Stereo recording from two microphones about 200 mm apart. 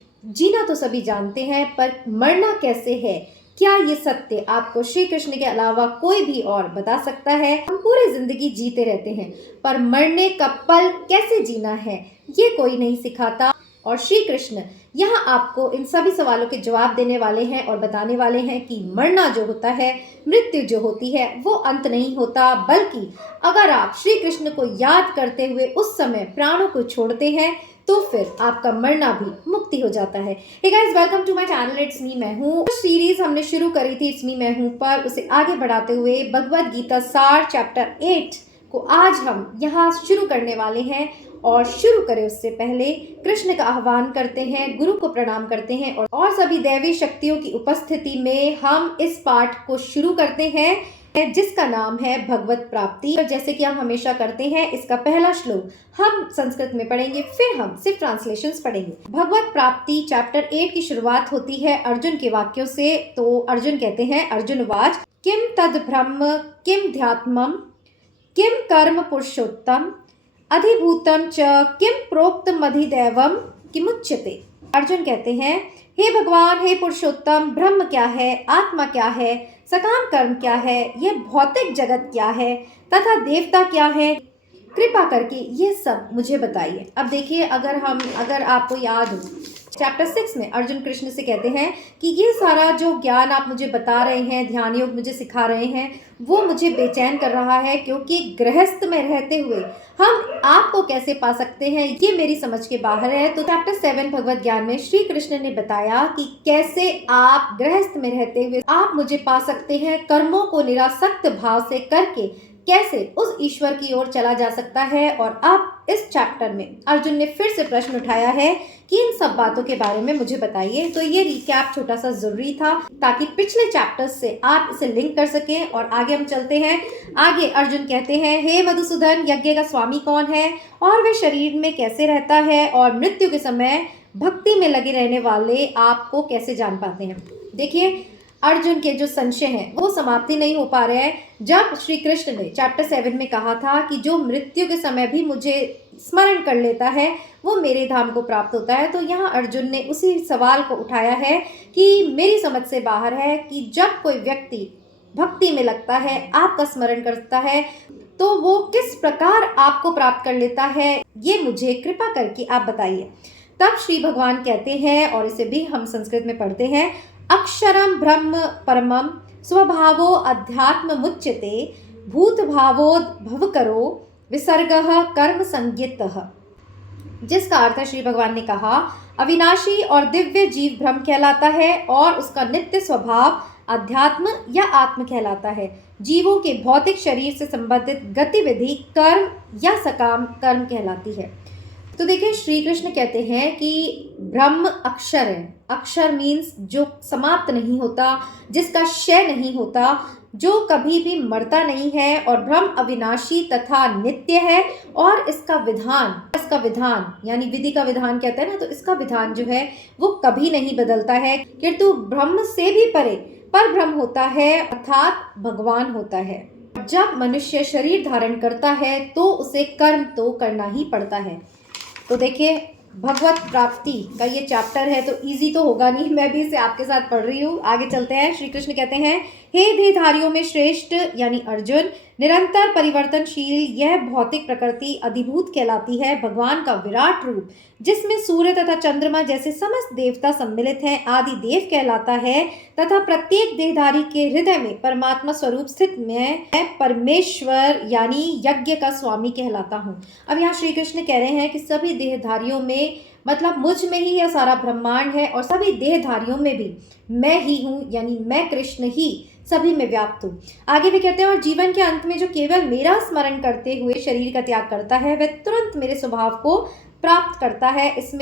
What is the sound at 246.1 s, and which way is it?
A woman's voice, 15° right (ahead or behind).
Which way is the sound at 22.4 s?
15° right (ahead or behind).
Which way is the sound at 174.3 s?
15° right (ahead or behind).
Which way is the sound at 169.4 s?
15° right (ahead or behind).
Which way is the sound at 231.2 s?
15° right (ahead or behind).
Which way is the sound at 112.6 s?
15° right (ahead or behind).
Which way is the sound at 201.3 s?
15° right (ahead or behind).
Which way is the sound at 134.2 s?
10° right (ahead or behind).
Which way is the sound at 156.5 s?
15° right (ahead or behind).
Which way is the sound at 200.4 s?
15° right (ahead or behind).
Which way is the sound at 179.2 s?
15° right (ahead or behind).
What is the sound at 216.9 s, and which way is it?
A woman's voice, 15° right (ahead or behind).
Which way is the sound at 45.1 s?
15° right (ahead or behind).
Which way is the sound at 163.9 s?
10° right (ahead or behind).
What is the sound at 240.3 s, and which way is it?
A woman's voice, 10° right (ahead or behind).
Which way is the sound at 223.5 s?
15° right (ahead or behind).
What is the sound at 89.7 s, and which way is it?
A woman's voice, 15° right (ahead or behind).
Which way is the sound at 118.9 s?
15° right (ahead or behind).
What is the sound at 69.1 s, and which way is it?
A woman's voice, 15° right (ahead or behind).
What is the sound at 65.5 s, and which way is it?
A woman's voice, 15° right (ahead or behind).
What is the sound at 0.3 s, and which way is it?
A woman's voice, 15° right (ahead or behind).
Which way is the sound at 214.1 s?
15° right (ahead or behind).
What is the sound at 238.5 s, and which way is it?
A woman's voice, 10° right (ahead or behind).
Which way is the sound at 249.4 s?
15° right (ahead or behind).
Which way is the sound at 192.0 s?
15° right (ahead or behind).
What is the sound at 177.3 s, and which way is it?
A woman's voice, 15° right (ahead or behind).